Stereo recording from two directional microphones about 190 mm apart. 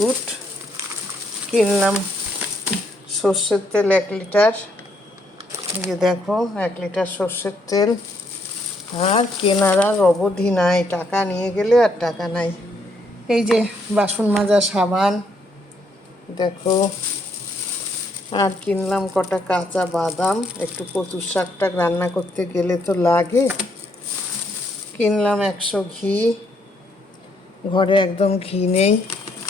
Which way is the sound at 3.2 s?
Centre (ahead or behind).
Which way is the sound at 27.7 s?
25° left (ahead or behind).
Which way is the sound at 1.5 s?
Centre (ahead or behind).